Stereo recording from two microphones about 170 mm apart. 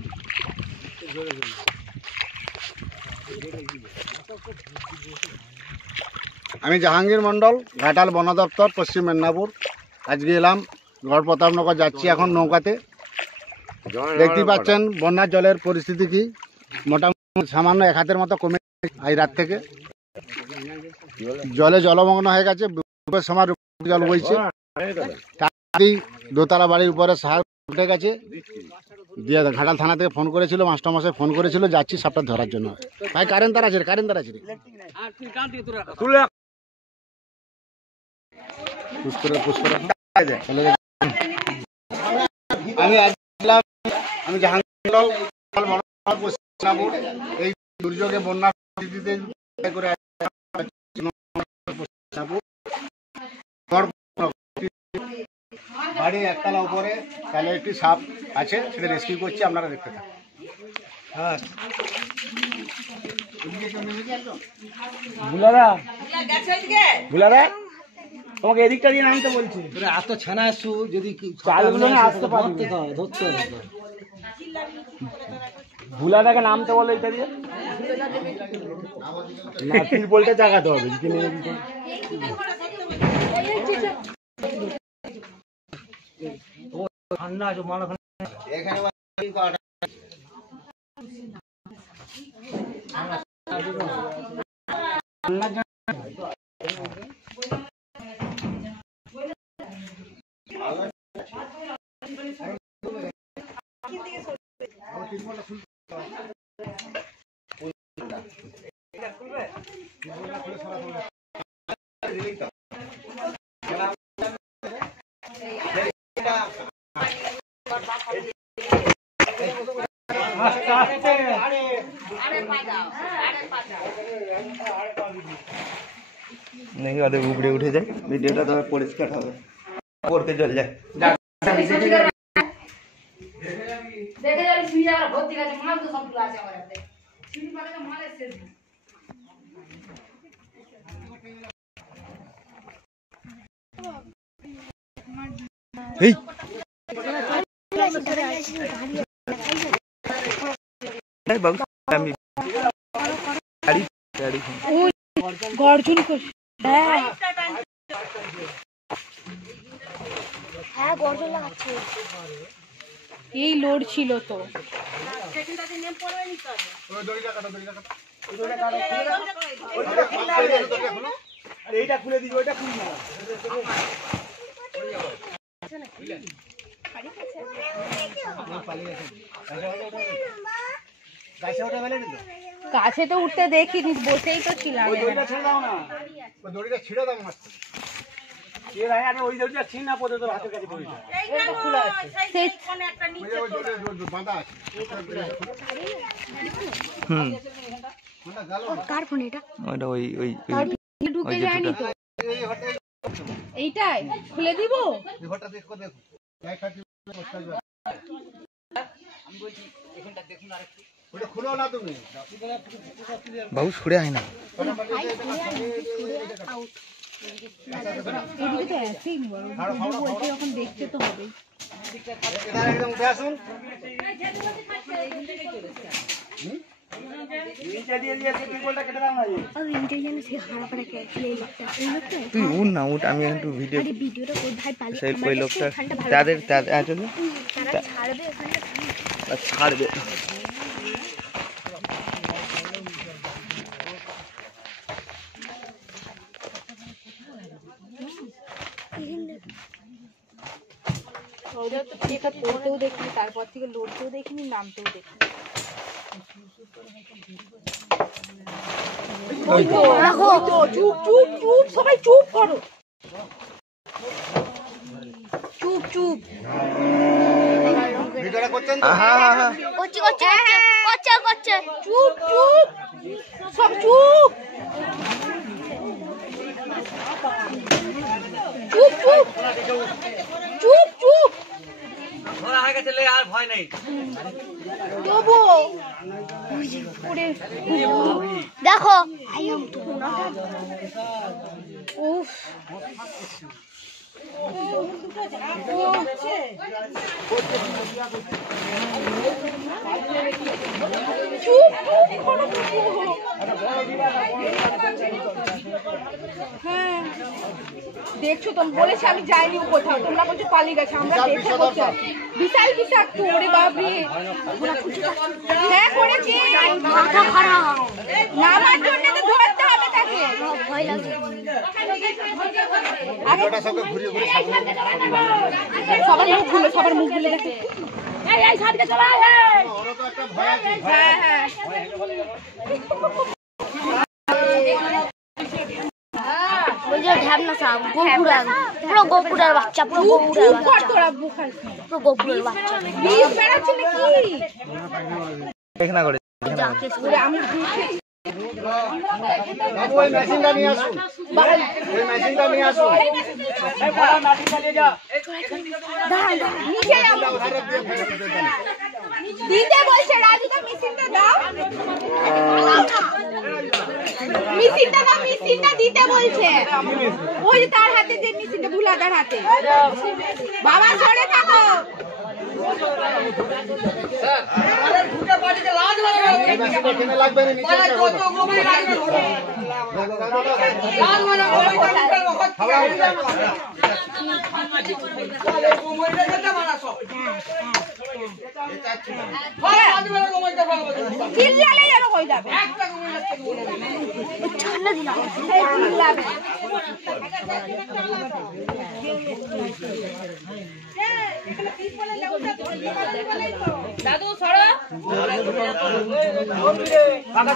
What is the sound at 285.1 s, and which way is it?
A child's voice, 50° right (ahead or behind).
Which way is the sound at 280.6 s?
45° right (ahead or behind).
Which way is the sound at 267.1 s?
60° left (ahead or behind).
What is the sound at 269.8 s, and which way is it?
Speech, centre (ahead or behind).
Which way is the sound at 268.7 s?
25° right (ahead or behind).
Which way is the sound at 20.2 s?
65° left (ahead or behind).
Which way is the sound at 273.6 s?
40° right (ahead or behind).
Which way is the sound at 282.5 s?
15° left (ahead or behind).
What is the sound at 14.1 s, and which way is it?
Speech, 5° right (ahead or behind).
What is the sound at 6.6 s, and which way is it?
Speech, 5° right (ahead or behind).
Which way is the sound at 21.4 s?
20° right (ahead or behind).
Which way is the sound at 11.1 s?
10° right (ahead or behind).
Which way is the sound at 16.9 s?
40° right (ahead or behind).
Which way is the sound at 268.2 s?
Centre (ahead or behind).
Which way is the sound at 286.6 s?
50° left (ahead or behind).